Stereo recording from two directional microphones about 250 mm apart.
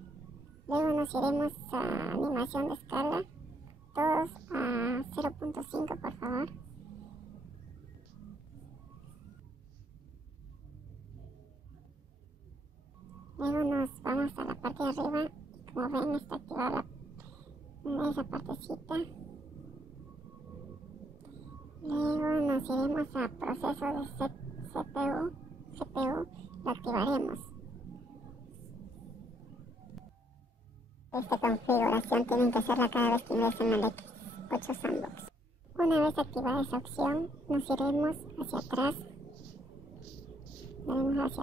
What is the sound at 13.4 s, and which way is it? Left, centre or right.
Speech, centre.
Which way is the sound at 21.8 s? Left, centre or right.
Centre.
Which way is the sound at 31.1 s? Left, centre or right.
Centre.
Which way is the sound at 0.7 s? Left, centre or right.
Centre.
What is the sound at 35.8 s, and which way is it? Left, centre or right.
A woman's voice, centre.